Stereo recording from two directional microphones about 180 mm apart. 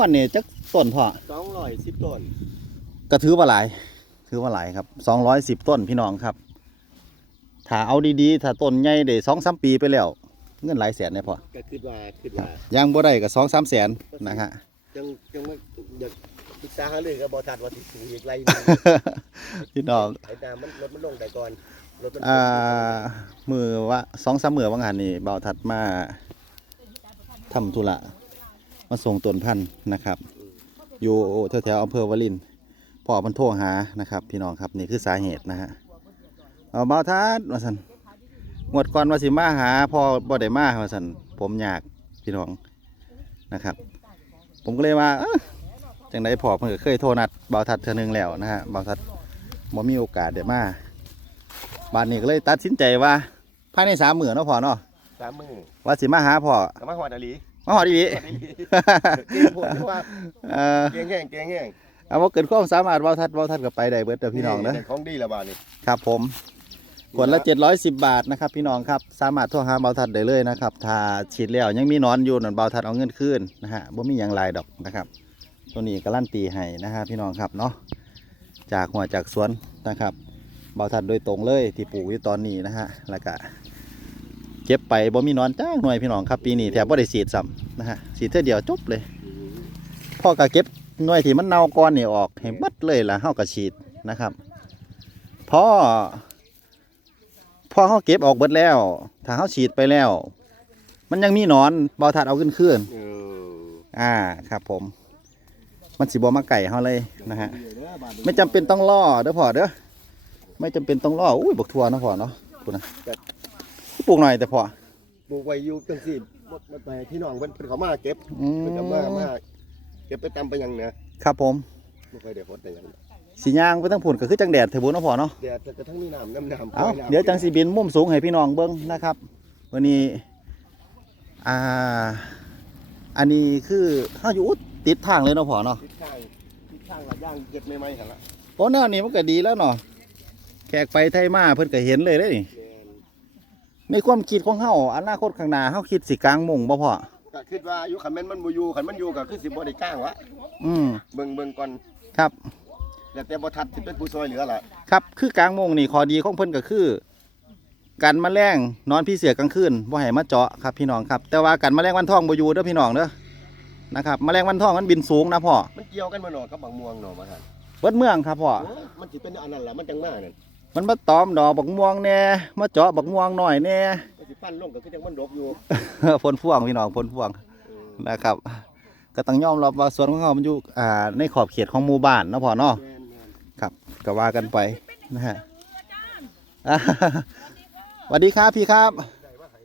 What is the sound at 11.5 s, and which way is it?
Speech, 45° right (ahead or behind).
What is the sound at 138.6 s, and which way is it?
Speech, 30° right (ahead or behind).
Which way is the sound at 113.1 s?
20° right (ahead or behind).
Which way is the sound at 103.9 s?
15° right (ahead or behind).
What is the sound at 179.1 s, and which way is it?
Speech, 15° right (ahead or behind).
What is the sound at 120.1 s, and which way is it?
Speech, 65° right (ahead or behind).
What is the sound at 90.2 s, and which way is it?
Speech, 20° right (ahead or behind).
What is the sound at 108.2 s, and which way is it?
Speech, 15° right (ahead or behind).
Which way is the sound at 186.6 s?
10° right (ahead or behind).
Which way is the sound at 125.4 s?
70° right (ahead or behind).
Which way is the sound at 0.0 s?
40° right (ahead or behind).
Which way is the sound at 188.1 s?
25° right (ahead or behind).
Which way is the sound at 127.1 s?
15° right (ahead or behind).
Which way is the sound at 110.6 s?
15° left (ahead or behind).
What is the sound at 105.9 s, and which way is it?
Speech, 20° right (ahead or behind).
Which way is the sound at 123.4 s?
15° right (ahead or behind).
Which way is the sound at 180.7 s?
20° right (ahead or behind).